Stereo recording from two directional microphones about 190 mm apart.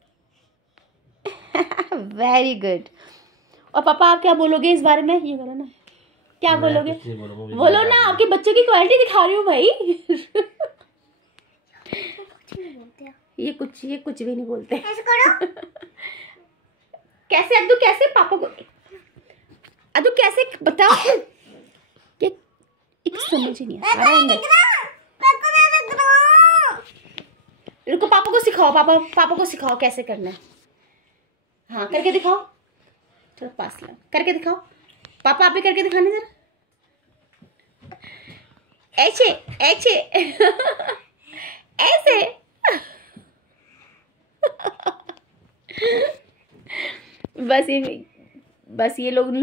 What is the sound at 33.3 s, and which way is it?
Speech, 55° right (ahead or behind).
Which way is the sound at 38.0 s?
55° right (ahead or behind).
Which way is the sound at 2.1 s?
25° right (ahead or behind).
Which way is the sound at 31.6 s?
45° right (ahead or behind).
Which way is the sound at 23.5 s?
45° right (ahead or behind).